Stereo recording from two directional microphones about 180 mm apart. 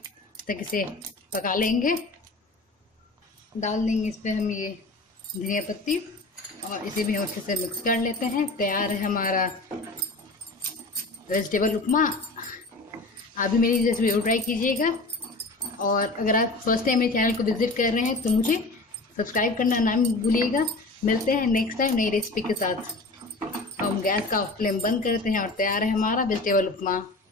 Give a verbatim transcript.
तक इसे पका लेंगे। डाल देंगे इस पे हम ये धनिया पत्ती और इसे भी हम अच्छे से मिक्स कर लेते हैं। तैयार है हमारा वेजिटेबल उपमा। आप भी मेरी रेसिपी जरूर ट्राई कीजिएगा और अगर आप फर्स्ट टाइम मेरे चैनल को विजिट कर रहे हैं तो मुझे सब्सक्राइब करना ना भूलिएगा। मिलते हैं नेक्स्ट टाइम नई रेसिपी के साथ। हम गैस का फ्लेम बंद करते हैं और तैयार है हमारा वेजिटेबल उपमा।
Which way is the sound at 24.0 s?
50° left (ahead or behind).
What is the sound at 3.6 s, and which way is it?
Speech, 45° left (ahead or behind).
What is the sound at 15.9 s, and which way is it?
A woman's voice, 50° left (ahead or behind).